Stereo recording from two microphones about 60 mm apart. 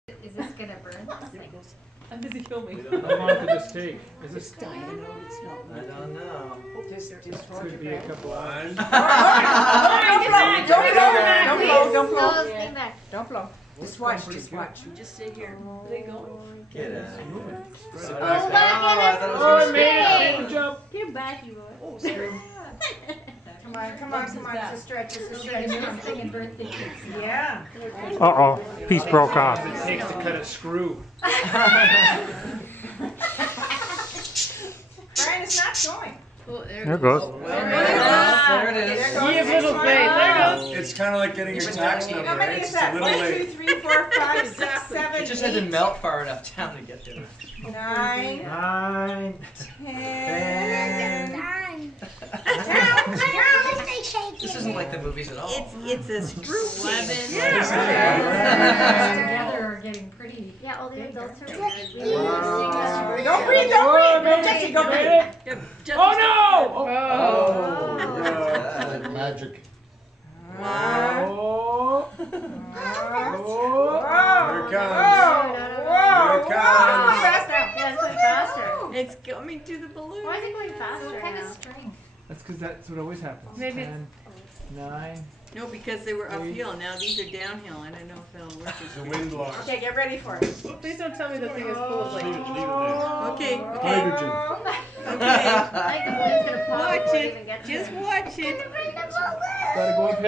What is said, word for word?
Is this gonna burn? I'm busy filming. How long could this take? Is this dying? I know it's not. I don't know. Just, just could be a couple hours. Don't blow! Don't blow! Don't blow! Don't blow! Just watch. Just watch. You just sit here. Are they going? Get it. Oh my goodness! Oh, it made it jump. You're back, you boy. Oh, scream. Come on, come on, come on. It's a stretch. It's a stretch. Yeah. Uh oh. Piece broke off. It takes to cut a screw. Brian, it's not going. Oh, there, there it goes. goes. Well, there, there it is. There goes. There goes. There goes. It's kind of like getting your tax number, right? How many is that? One, two, three, four, five, six, seven, It just eight. had to melt far enough down to get there. Nine. Nine. Ten. Nine. This isn't like the movies at all. It's, it's a screw. Eleven. Yeah. Together are getting pretty. Yeah, all the adults are good. Wow. Don't breathe, don't breathe. Jesse, go breathe. Oh no! Oh, oh. oh. Magic. Wow. Oh. Oh. Here it comes. Whoa. Here it comes. Faster. Yeah, it's going faster. It's coming to the balloon. Why is it going faster? What kind of string? That's because that's what always happens. Maybe Ten, nine. No, because they were eight. uphill. Now these are downhill. I don't know if it'll work. It's a wind block. Okay, get ready for it. Please don't tell me the thing is full of like. Leave it, leave it there. Okay, okay. Hydrogen. Okay. Like the balloon's gonna pop. Watch it. Just watch it. Gotta go up.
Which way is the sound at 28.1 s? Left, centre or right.
Left.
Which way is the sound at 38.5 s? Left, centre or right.
Centre.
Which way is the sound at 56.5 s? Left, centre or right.
Centre.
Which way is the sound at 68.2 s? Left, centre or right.
Centre.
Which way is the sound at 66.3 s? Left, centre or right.
Right.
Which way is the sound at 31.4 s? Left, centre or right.
Left.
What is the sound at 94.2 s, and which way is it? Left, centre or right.
Speech, left.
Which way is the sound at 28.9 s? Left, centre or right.
Left.